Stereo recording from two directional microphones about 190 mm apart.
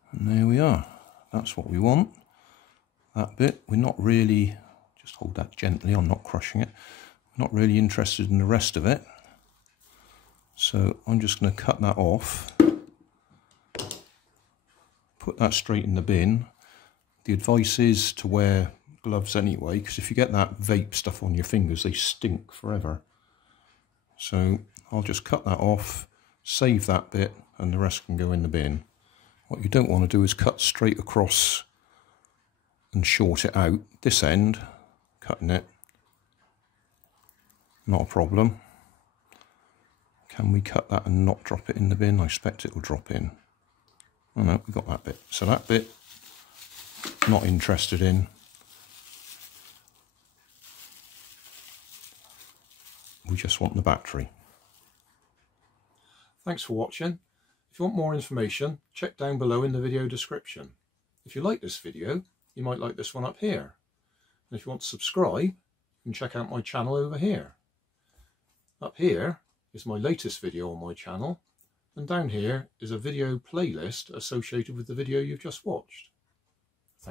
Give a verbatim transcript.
And there we are. That's what we want. That bit. We're not really, just hold that gently, I'm not crushing it. We're not really interested in the rest of it. So I'm just going to cut that off. Put that straight in the bin. The advice is to wear gloves anyway, because if you get that vape stuff on your fingers, they stink forever. So I'll just cut that off, save that bit, and the rest can go in the bin. What you don't want to do is cut straight across and short it out. This end, cutting it, not a problem. Can we cut that and not drop it in the bin? I expect it will drop in. Oh no, we got that bit. So that bit, not interested in. We just want the battery. Thanks for watching. If you want more information, check down below in the video description. If you like this video, you might like this one up here. And if you want to subscribe, you can check out my channel over here. Up here is my latest video on my channel, and down here is a video playlist associated with the video you've just watched.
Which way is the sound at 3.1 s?
55° left (ahead or behind).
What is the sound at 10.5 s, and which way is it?
Speech, 60° left (ahead or behind).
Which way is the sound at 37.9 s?
60° left (ahead or behind).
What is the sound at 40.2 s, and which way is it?
Speech, 65° left (ahead or behind).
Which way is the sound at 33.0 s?
65° left (ahead or behind).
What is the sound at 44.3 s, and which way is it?
Speech, 65° left (ahead or behind).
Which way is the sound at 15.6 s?
35° left (ahead or behind).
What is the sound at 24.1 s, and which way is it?
Speech, 50° left (ahead or behind).